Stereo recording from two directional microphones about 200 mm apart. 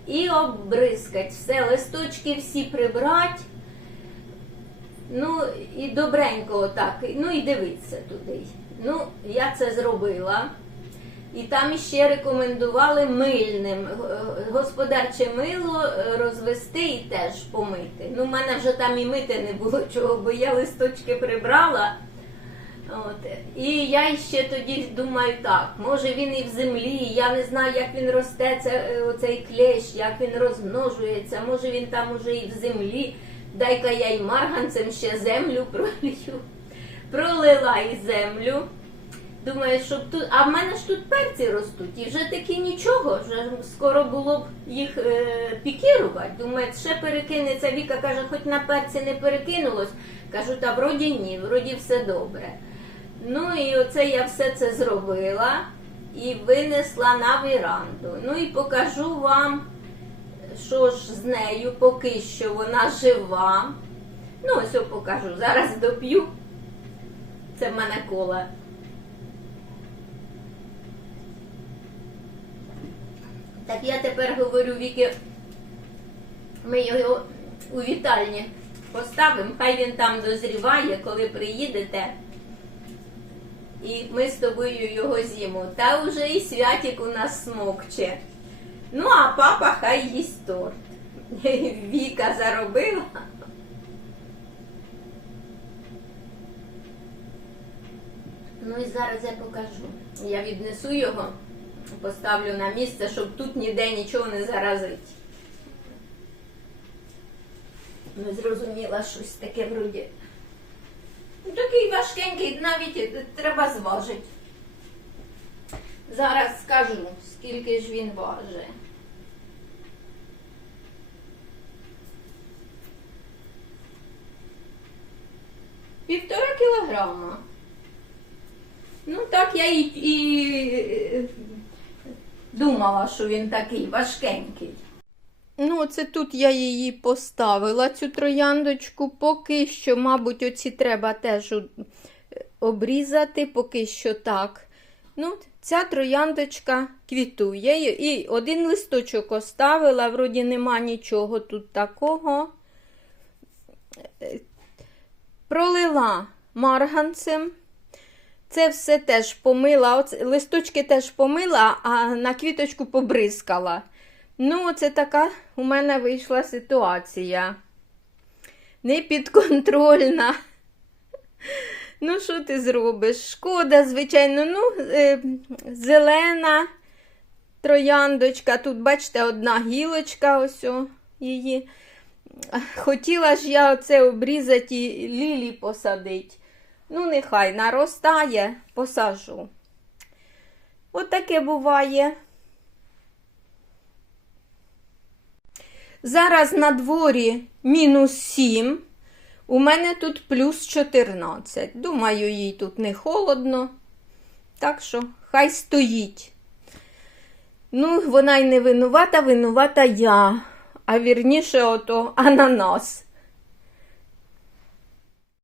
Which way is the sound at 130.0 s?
50° left (ahead or behind).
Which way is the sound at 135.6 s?
Centre (ahead or behind).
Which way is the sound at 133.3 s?
10° left (ahead or behind).